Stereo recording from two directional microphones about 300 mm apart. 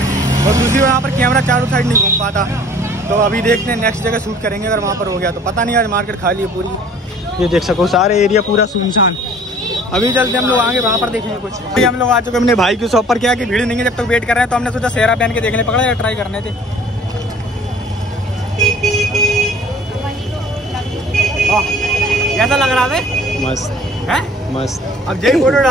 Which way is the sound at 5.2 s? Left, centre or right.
Right.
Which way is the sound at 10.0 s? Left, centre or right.
Centre.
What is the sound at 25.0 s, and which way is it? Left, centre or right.
Speech, centre.